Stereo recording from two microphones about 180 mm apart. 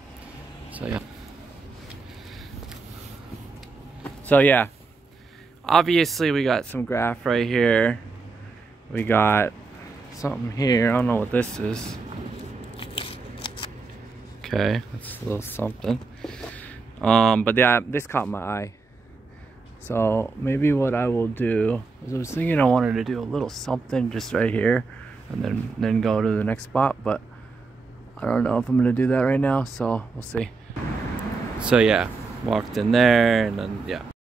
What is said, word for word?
So yeah. So yeah. Obviously we got some graph right here. We got something here. I don't know what this is. Okay, that's a little something. Um, but yeah, this caught my eye. So maybe what I will do is I was thinking I wanted to do a little something just right here and then then go to the next spot, but I don't know if I'm gonna do that right now, so we'll see. So yeah, walked in there and then yeah.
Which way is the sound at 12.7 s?
30° left (ahead or behind).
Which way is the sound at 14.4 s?
Centre (ahead or behind).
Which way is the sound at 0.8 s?
10° right (ahead or behind).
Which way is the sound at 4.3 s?
10° left (ahead or behind).